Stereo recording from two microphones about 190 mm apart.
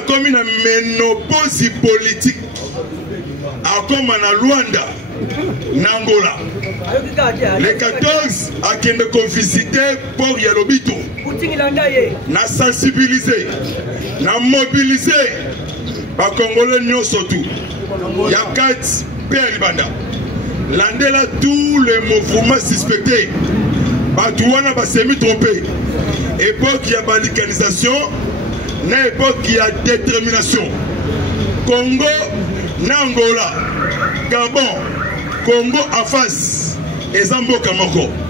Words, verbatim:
Comme une ménopause politique. Comme en Luanda, Nangola. Le quatorze, à Kende visiter Port Yalobito. Na sensibiliser, na mobiliser. Par Congolais, nous surtout. Yakat, Père Libanda. Landela tous les mouvements suspectés. Batouana va se tromper. Époque il y a balkanisation, na époque il y a détermination. Congo, Nangola, Gabon, Congo en face, et Zambo Kamoko.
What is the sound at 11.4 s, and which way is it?
A woman's voice, 55° left (ahead or behind).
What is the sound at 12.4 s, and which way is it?
Speech, 40° right (ahead or behind).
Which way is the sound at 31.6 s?
40° right (ahead or behind).